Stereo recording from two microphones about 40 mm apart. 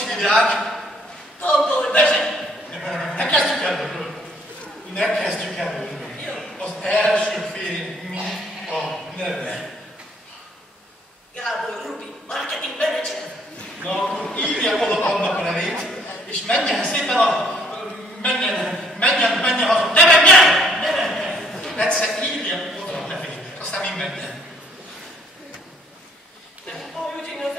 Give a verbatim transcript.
Chirák? Dombolj, beszélj! Ne kezdjük előről. Ne kezdjük előről. Az első fél mi a neve? Gábor Rubi, marketing manager. Na akkor írja oda annak a nevét, és menjen szépen a... menjen, menjen, menjen haza. Ne menjen! Ne menjen! Egyszer írja oda a nevét, aztán mi menjen.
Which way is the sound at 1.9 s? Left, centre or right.
Left.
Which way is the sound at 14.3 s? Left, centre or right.
Left.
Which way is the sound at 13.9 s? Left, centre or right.
Centre.